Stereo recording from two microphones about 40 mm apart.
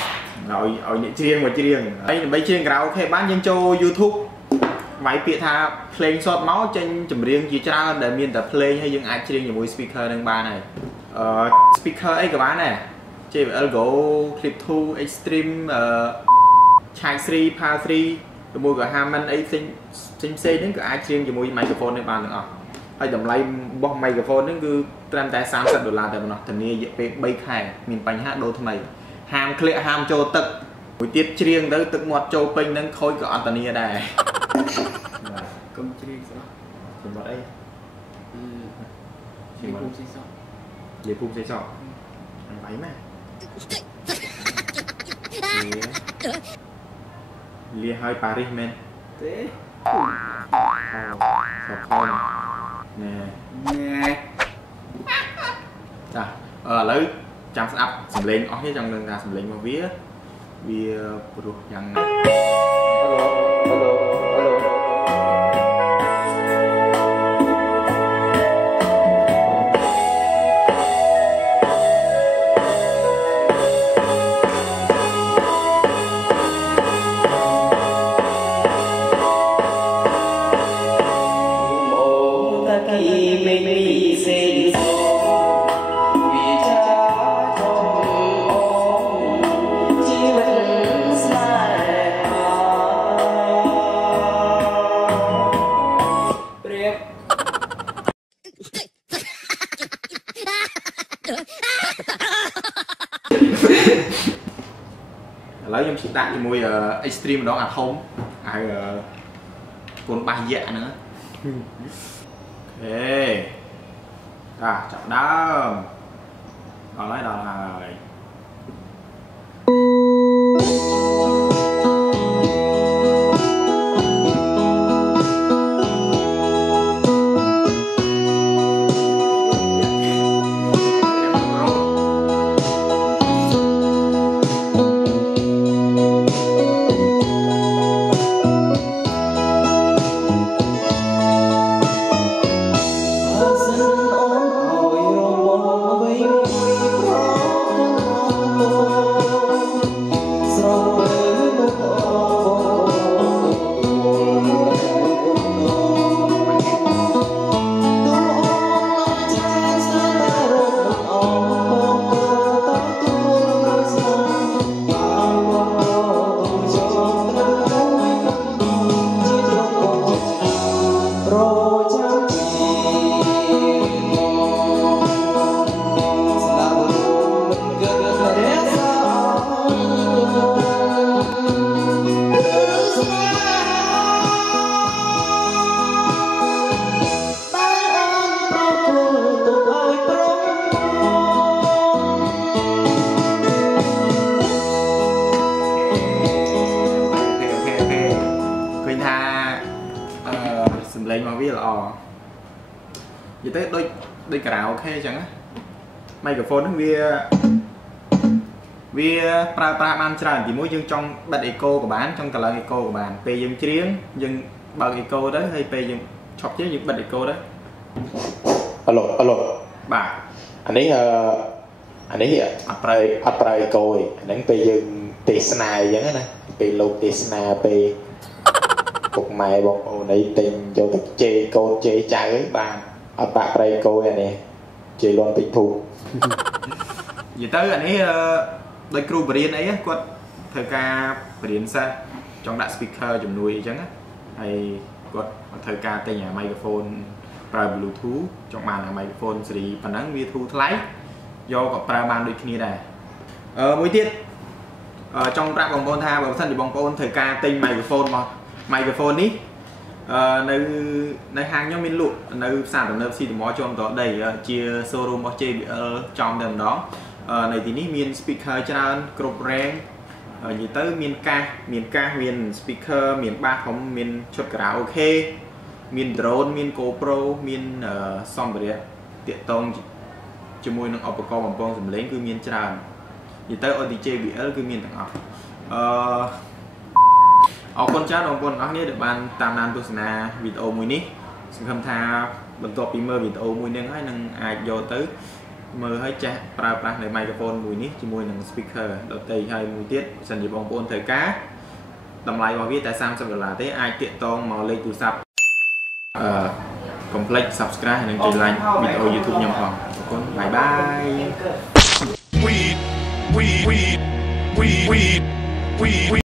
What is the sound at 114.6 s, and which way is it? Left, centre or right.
Speech, centre.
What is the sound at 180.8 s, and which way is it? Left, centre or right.
Organ, centre.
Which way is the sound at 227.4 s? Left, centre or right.
Left.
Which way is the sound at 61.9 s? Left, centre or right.
Centre.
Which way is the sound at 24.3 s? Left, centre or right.
Left.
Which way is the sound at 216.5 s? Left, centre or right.
Left.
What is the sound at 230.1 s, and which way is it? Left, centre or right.
Speech, left.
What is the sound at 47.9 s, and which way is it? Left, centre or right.
Speech, centre.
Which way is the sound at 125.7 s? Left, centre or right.
Centre.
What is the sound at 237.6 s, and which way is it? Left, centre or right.
Speech, centre.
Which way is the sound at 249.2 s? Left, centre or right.
Centre.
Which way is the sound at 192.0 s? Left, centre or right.
Centre.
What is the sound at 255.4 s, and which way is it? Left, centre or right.
Speech, centre.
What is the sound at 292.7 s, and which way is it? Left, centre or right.
Speech, centre.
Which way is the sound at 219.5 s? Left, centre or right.
Centre.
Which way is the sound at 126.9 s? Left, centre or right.
Centre.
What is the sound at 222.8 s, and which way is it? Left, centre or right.
Speech, centre.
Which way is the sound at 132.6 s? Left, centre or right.
Centre.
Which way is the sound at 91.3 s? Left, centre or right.
Left.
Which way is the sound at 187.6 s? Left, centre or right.
Centre.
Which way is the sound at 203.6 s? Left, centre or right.
Centre.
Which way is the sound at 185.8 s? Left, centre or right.
Centre.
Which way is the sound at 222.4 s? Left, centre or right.
Centre.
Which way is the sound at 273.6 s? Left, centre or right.
Centre.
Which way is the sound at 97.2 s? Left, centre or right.
Centre.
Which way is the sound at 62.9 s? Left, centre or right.
Left.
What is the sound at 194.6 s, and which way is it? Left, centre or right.
Music, centre.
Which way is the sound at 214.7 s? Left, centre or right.
Centre.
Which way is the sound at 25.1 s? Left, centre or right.
Centre.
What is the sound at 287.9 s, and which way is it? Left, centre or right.
Speech, centre.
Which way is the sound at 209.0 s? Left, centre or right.
Centre.